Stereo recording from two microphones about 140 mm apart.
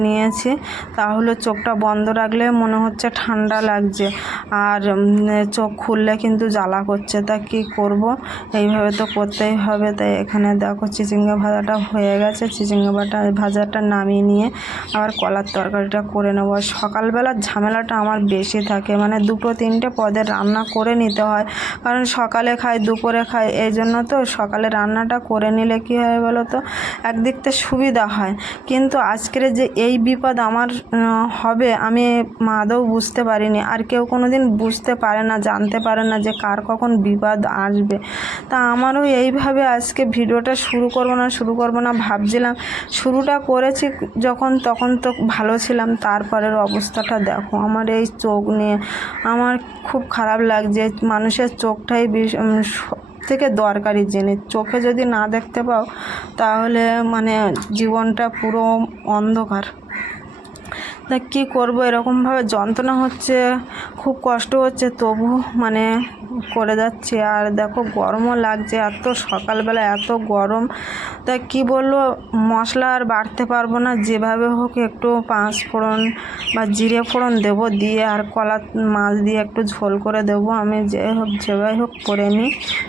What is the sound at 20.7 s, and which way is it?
A woman's voice, 5° left (ahead or behind).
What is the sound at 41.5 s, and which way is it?
A woman's voice, 10° left (ahead or behind).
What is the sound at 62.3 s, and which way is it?
Speech, 5° left (ahead or behind).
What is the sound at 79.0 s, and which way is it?
Speech, 5° left (ahead or behind).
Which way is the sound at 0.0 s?
5° left (ahead or behind).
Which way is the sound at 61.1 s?
10° left (ahead or behind).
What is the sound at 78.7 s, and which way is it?
Speech, 15° left (ahead or behind).